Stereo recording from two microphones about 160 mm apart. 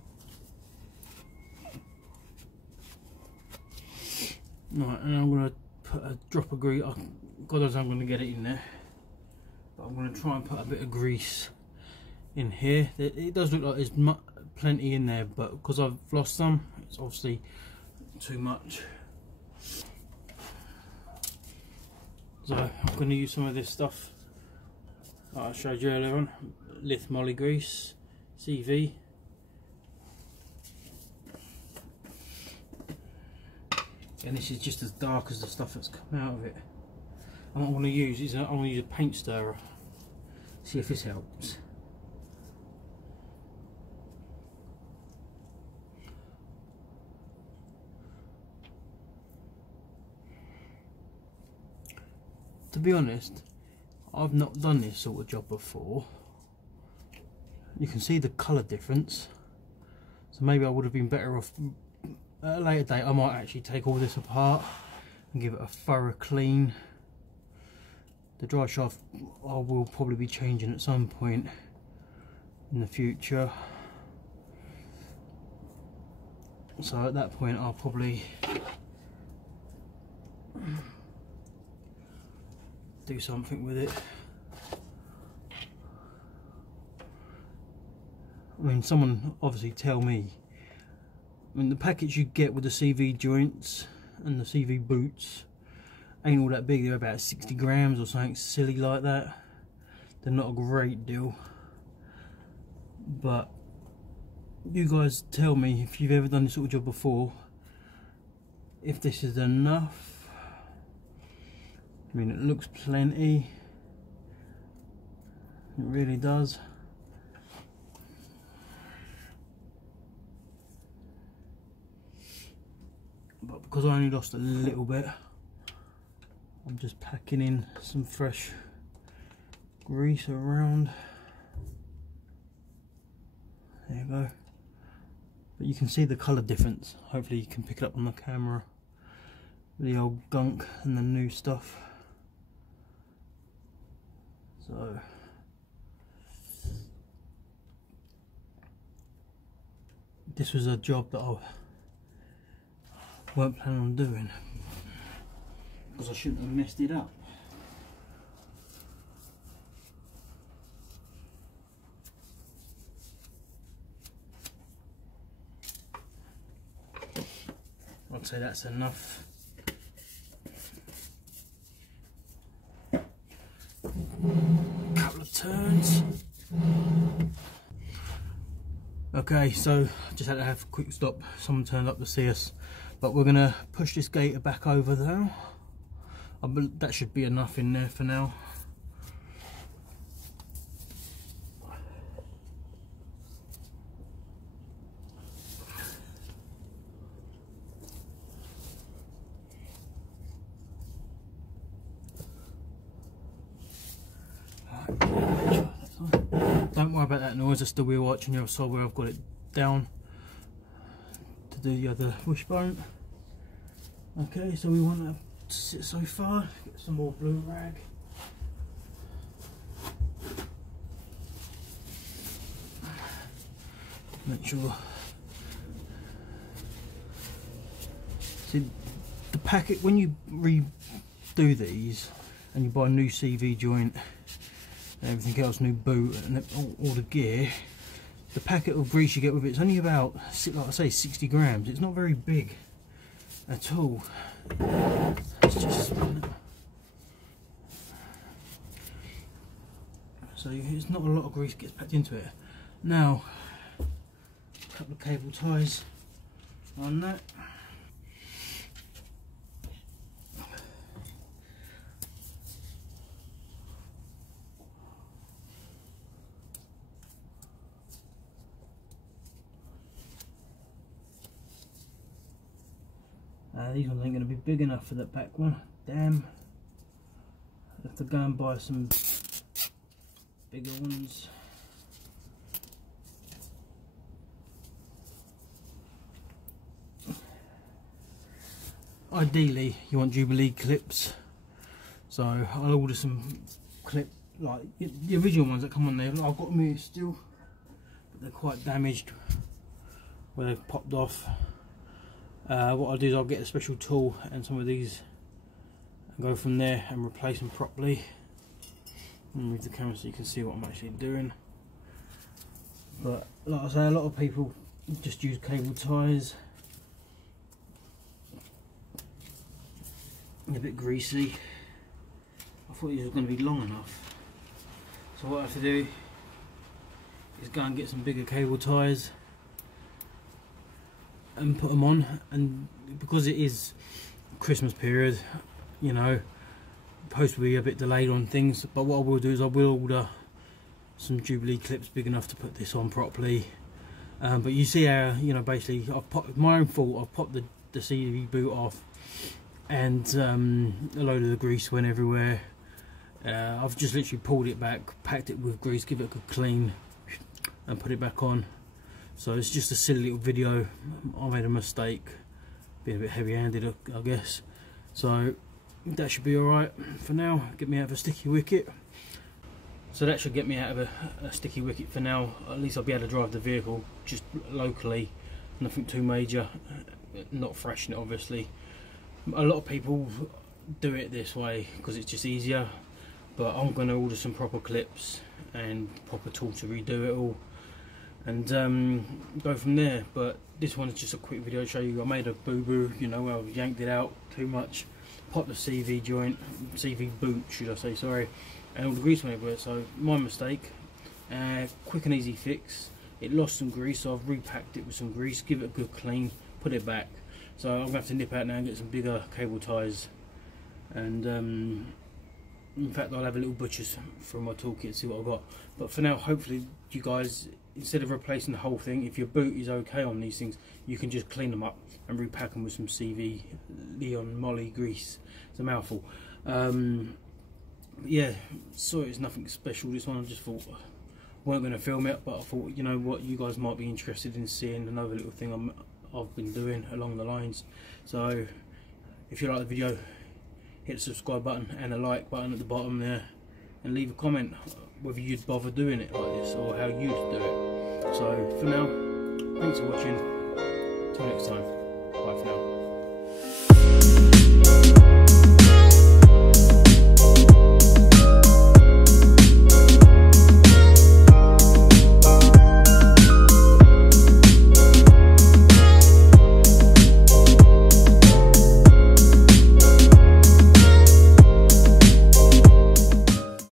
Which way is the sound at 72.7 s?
90° left.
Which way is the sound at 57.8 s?
90° left.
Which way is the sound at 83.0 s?
85° left.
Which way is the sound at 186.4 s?
90° left.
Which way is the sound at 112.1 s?
75° left (ahead or behind).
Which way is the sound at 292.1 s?
90° left.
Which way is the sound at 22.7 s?
55° left (ahead or behind).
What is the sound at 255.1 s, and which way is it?
Speech, 90° left.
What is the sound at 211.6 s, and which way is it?
Speech, 90° left.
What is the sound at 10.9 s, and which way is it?
Speech, 70° left (ahead or behind).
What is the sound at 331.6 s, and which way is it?
Speech, 90° left.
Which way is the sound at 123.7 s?
90° left.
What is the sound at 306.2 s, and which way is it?
Speech, 50° left (ahead or behind).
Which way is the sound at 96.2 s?
90° left.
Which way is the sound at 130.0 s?
70° left (ahead or behind).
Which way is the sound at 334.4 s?
90° left.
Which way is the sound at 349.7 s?
80° left.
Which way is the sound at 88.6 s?
85° left.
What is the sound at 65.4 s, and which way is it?
Speech, 75° left (ahead or behind).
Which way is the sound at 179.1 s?
85° left.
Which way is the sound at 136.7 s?
55° left (ahead or behind).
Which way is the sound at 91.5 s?
90° left.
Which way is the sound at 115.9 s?
65° left (ahead or behind).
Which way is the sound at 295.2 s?
70° left (ahead or behind).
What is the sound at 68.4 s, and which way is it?
Speech, 90° left.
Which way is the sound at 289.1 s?
75° left (ahead or behind).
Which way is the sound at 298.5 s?
70° left (ahead or behind).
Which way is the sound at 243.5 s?
90° left.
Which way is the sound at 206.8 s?
90° left.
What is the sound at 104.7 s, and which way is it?
Speech, 70° left (ahead or behind).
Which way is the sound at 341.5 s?
90° left.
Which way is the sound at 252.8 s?
75° left (ahead or behind).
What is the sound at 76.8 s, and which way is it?
Speech, 85° left.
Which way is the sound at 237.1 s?
90° left.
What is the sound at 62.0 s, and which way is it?
Speech, 90° left.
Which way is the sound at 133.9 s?
75° left (ahead or behind).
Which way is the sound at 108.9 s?
80° left.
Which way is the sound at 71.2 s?
85° left.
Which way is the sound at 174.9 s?
75° left (ahead or behind).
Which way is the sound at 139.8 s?
80° left.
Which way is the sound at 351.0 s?
80° left.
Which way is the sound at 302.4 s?
50° left (ahead or behind).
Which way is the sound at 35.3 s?
85° left.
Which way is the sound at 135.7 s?
70° left (ahead or behind).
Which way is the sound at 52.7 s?
80° left.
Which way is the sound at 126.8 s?
75° left (ahead or behind).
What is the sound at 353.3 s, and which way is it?
Speech, 90° left.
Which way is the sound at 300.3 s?
50° left (ahead or behind).